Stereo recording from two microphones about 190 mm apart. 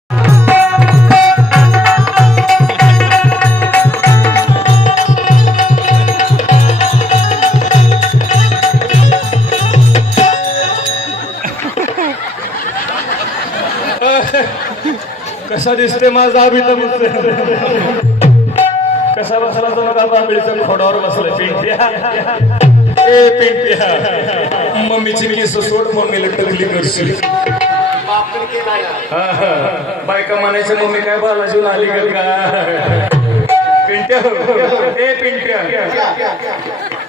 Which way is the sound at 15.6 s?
40° left (ahead or behind).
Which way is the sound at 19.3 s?
30° left (ahead or behind).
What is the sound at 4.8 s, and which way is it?
Music, 40° left (ahead or behind).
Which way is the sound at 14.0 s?
45° left (ahead or behind).